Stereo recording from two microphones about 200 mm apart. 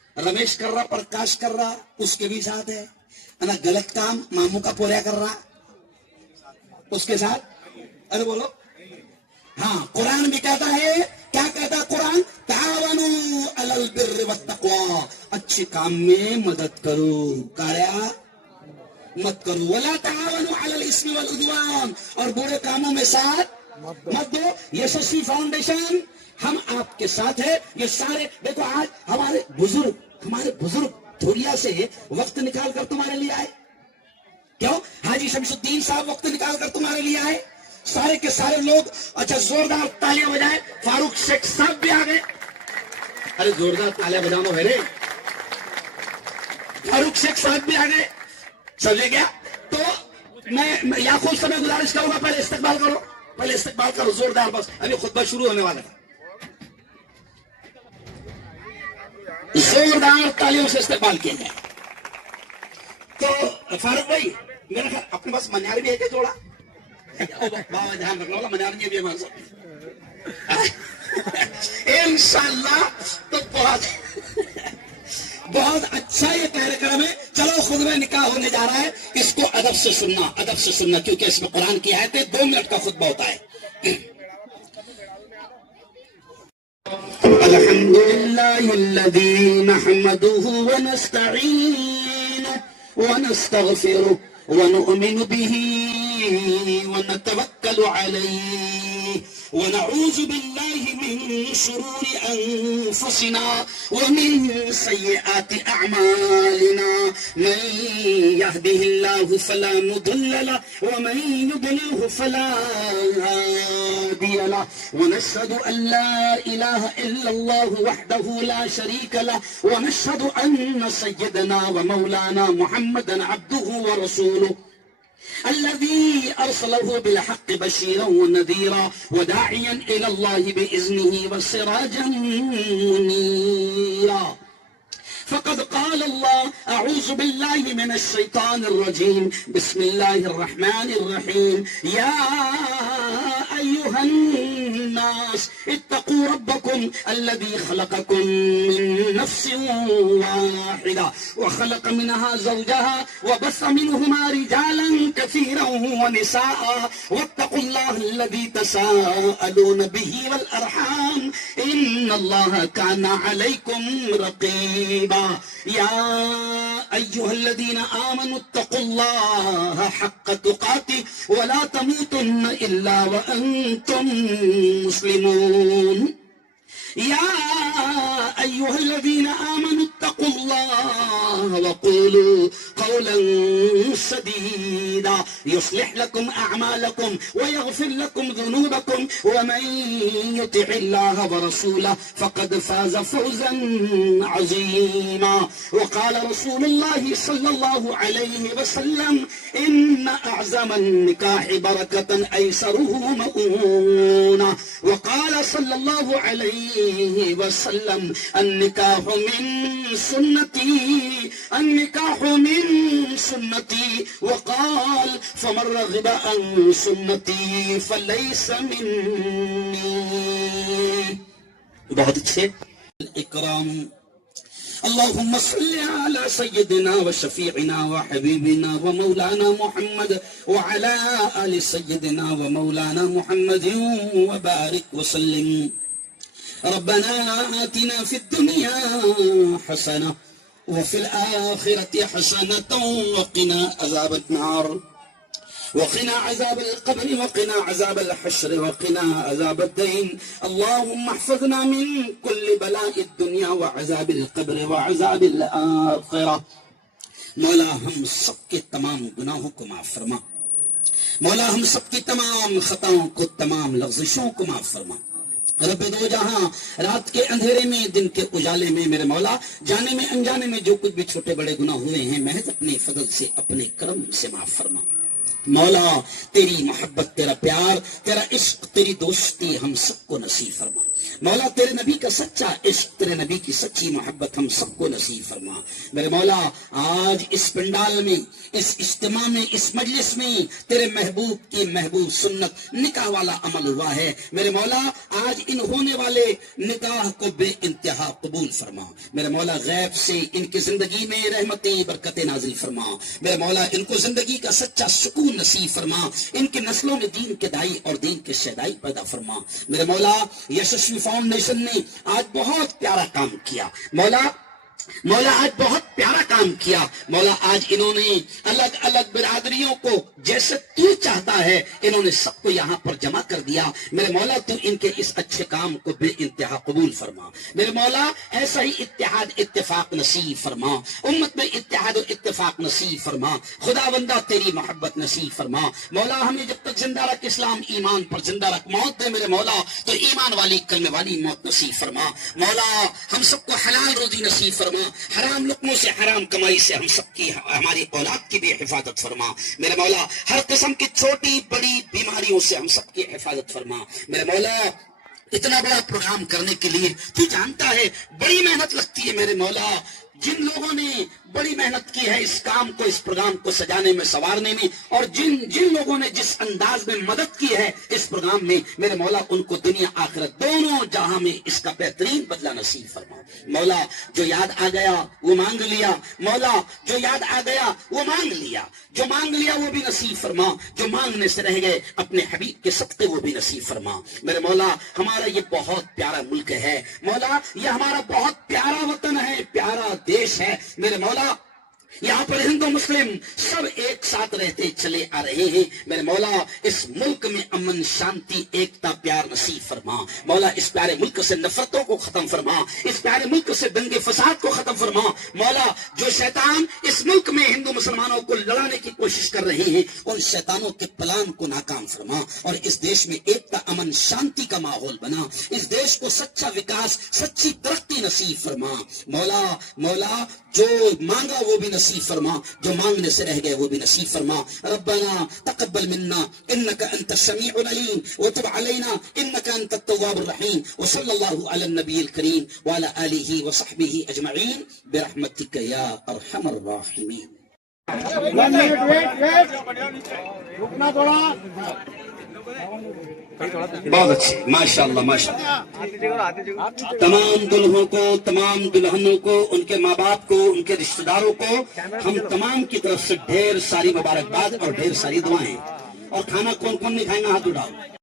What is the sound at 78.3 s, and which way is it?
Speech, 55° right (ahead or behind).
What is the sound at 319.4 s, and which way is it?
Speech, 35° right (ahead or behind).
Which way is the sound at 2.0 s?
55° right (ahead or behind).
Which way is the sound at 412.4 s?
55° right (ahead or behind).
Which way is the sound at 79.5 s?
50° right (ahead or behind).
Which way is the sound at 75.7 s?
55° right (ahead or behind).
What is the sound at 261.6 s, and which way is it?
A man's voice, 60° right (ahead or behind).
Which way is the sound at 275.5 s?
55° right (ahead or behind).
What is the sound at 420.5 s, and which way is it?
Speech, 55° right (ahead or behind).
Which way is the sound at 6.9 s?
60° right (ahead or behind).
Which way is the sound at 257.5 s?
55° right (ahead or behind).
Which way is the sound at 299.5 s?
55° right (ahead or behind).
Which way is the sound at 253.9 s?
45° right (ahead or behind).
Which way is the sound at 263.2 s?
60° right (ahead or behind).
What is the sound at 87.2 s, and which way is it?
Music, 35° left (ahead or behind).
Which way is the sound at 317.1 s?
40° right (ahead or behind).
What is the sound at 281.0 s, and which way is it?
A man's voice, 55° right (ahead or behind).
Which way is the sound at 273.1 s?
55° right (ahead or behind).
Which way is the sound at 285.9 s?
55° right (ahead or behind).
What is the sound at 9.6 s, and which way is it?
Speech, 55° right (ahead or behind).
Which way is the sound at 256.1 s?
Centre (ahead or behind).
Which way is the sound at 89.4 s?
40° right (ahead or behind).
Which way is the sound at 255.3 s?
15° right (ahead or behind).